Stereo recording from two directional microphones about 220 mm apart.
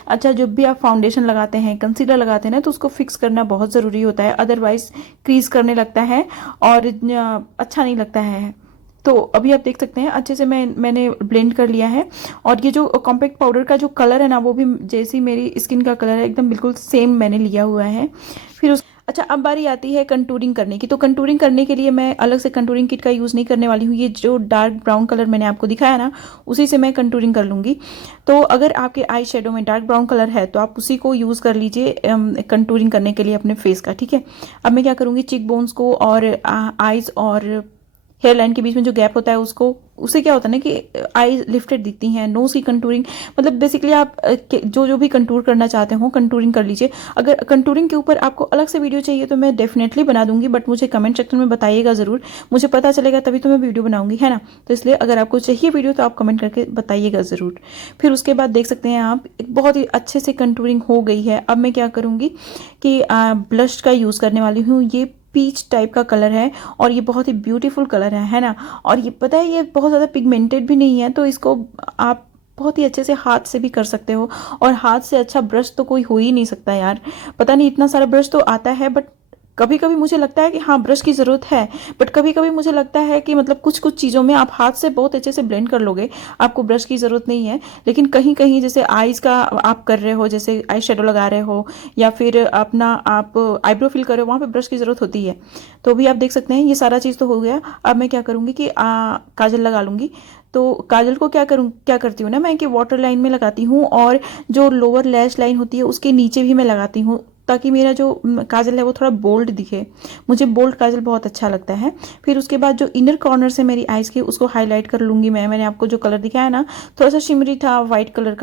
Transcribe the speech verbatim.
अच्छा, जब भी आप फाउंडेशन लगाते हैं, कंसीलर लगाते हैं ना, तो उसको फिक्स करना बहुत ज़रूरी होता है, अदरवाइज क्रीज करने लगता है और अच्छा नहीं लगता है। तो अभी आप देख सकते हैं अच्छे से मैं मैंने ब्लेंड कर लिया है। और ये जो कॉम्पैक्ट पाउडर का जो कलर है ना, वो भी जैसी मेरी स्किन का कलर है एकदम बिल्कुल सेम मैंने लिया हुआ है। फिर उस अच्छा, अब बारी आती है कंटूरिंग करने की। तो कंटूरिंग करने के लिए मैं अलग से कंटूरिंग किट का यूज़ नहीं करने वाली हूँ। ये जो डार्क ब्राउन कलर मैंने आपको दिखाया ना, उसी से मैं कंटूरिंग कर लूँगी। तो अगर आपके आई शेडो में डार्क ब्राउन कलर है तो आप उसी को यूज़ कर लीजिए कंटूरिंग करने के लिए अपने फेस का, ठीक है। अब मैं क्या करूँगी, चिक बोन्स को और आईज और हेयर लाइन के बीच में जो गैप होता है उसको, उससे क्या होता है ना कि आईज लिफ्टेड दिखती हैं। नोज की कंटूरिंग, मतलब बेसिकली आप जो जो भी कंटूर करना चाहते हो कंटूरिंग कर लीजिए। अगर कंटूरिंग के ऊपर आपको अलग से वीडियो चाहिए तो मैं डेफिनेटली बना दूंगी, बट मुझे कमेंट सेक्शन में बताइएगा ज़रूर, मुझे पता चलेगा तभी तो मैं वीडियो बनाऊंगी, है ना। तो इसलिए अगर आपको चाहिए वीडियो तो आप कमेंट करके बताइएगा ज़रूर। फिर उसके बाद देख सकते हैं आप बहुत ही अच्छे से कंटूरिंग हो गई है। अब मैं क्या करूँगी कि ब्लश का यूज़ करने वाली हूँ। ये पीच टाइप का कलर है और ये बहुत ही ब्यूटीफुल कलर है है ना। और ये पता है ये बहुत ज़्यादा पिगमेंटेड भी नहीं है, तो इसको आप बहुत ही अच्छे से हाथ से भी कर सकते हो। और हाथ से अच्छा ब्रश तो कोई हो ही नहीं सकता यार। पता नहीं, इतना सारा ब्रश तो आता है, बट कभी कभी मुझे लगता है कि हाँ ब्रश की ज़रूरत है, बट कभी कभी मुझे लगता है कि मतलब कुछ कुछ चीज़ों में आप हाथ से बहुत अच्छे से ब्लेंड कर लोगे, आपको ब्रश की ज़रूरत नहीं है। लेकिन कहीं कहीं जैसे आईज का आप कर रहे हो, जैसे आई शेडो लगा रहे हो या फिर अपना आप आईब्रो फिल कर रहे हो, वहाँ पे ब्रश की ज़रूरत होती है। तो अभी आप देख सकते हैं ये सारा चीज़ तो हो गया। अब मैं क्या करूँगी कि आ, काजल लगा लूँगी। तो काजल को क्या करूँ क्या करती हूँ ना मैं कि वाटर लाइन में लगाती हूँ और जो लोअर लैश लाइन होती है उसके नीचे भी मैं लगाती हूँ, ताकि मेरा जो काजल है वो थोड़ा बोल्ड दिखे। मुझे बोल्ड काजल बहुत अच्छा लगता है। फिर उसके बाद जो इनर कॉर्नर से मेरी आईज की उसको हाईलाइट कर लूँगी मैं। मैंने आपको जो कलर दिखाया ना, थोड़ा सा शिमरी था वाइट कलर का,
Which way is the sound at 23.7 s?
25° right (ahead or behind).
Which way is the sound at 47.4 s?
25° right (ahead or behind).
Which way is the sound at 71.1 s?
25° right (ahead or behind).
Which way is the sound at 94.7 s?
30° right (ahead or behind).